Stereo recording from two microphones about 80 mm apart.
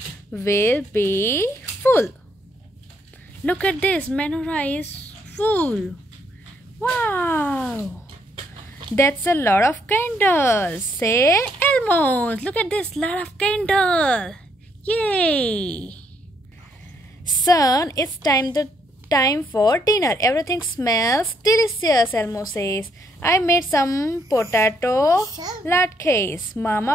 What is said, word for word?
will be full. Look at this. Menorah is full. Wow. That's a lot of candles. Say Elmo's. Look at this. Lot of candles. Yay. Son, it's time to time for dinner. Everything smells delicious, Elmo says. I made some potato latkes. Mama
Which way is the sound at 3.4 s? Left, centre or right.
Centre.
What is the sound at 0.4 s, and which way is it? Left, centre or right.
Speech, left.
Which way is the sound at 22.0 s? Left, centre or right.
Left.